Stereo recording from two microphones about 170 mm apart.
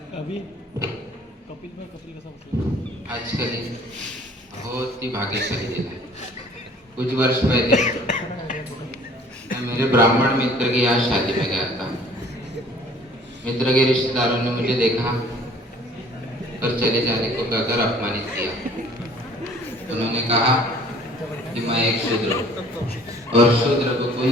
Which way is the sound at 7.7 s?
45° left (ahead or behind).